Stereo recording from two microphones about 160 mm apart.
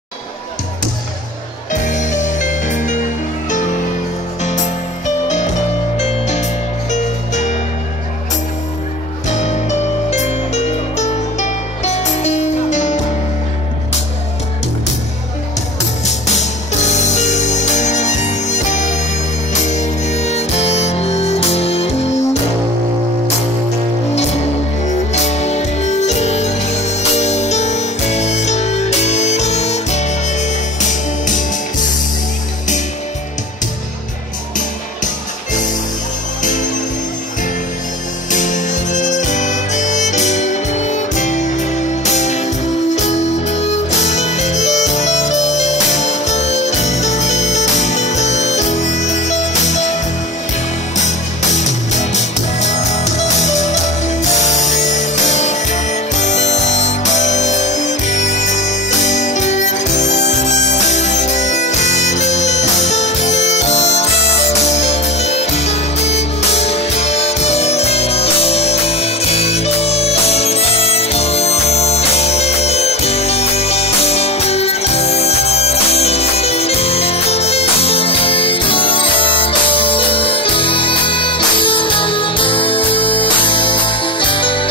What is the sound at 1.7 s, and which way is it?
Music, 50° left (ahead or behind).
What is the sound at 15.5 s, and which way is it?
Music, 45° left (ahead or behind).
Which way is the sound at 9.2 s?
45° left (ahead or behind).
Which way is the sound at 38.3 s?
50° left (ahead or behind).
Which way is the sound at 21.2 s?
40° left (ahead or behind).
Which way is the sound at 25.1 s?
45° left (ahead or behind).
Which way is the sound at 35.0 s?
50° left (ahead or behind).